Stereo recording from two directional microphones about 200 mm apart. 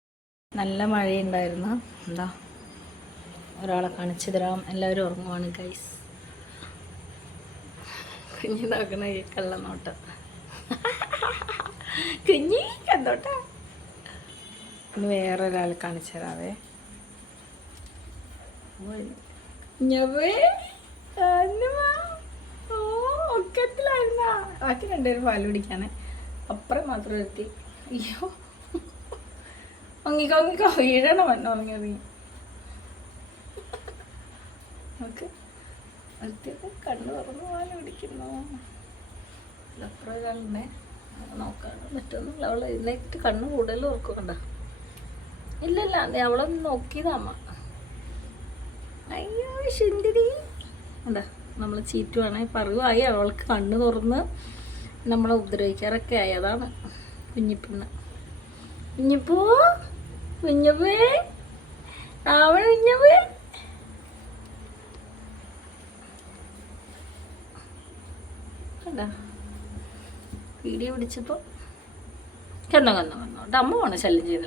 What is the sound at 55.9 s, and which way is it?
A woman's voice, 15° left (ahead or behind).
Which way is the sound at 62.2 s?
10° left (ahead or behind).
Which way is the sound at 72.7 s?
5° left (ahead or behind).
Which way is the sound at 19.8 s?
20° left (ahead or behind).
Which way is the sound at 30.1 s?
20° left (ahead or behind).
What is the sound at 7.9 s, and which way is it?
Speech, 5° left (ahead or behind).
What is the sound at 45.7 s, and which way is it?
A woman's voice, 15° left (ahead or behind).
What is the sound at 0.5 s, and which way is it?
Speech, 5° left (ahead or behind).